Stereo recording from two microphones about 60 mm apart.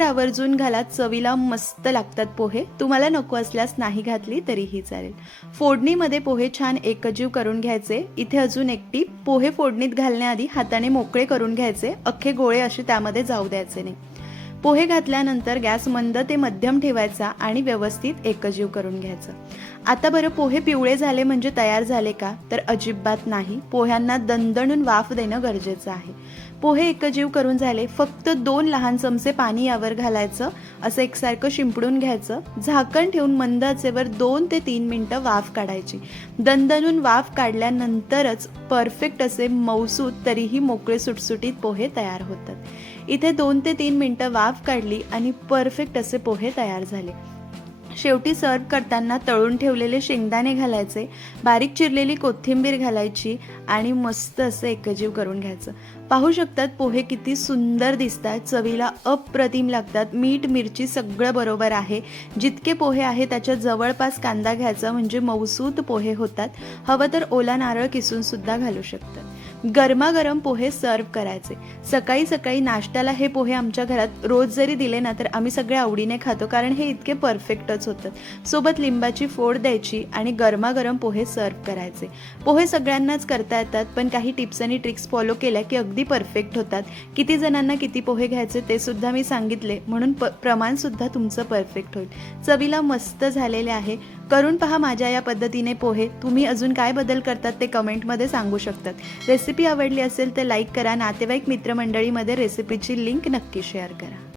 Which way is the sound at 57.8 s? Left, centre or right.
Left.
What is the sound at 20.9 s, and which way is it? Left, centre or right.
A woman's voice, left.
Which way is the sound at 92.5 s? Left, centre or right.
Centre.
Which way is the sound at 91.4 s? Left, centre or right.
Left.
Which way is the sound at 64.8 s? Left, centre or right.
Left.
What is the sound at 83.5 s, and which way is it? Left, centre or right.
A woman's voice, left.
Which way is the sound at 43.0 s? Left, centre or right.
Left.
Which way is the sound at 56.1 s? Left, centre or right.
Centre.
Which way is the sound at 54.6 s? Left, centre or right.
Left.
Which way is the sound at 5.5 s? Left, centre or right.
Centre.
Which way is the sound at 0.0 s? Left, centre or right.
Left.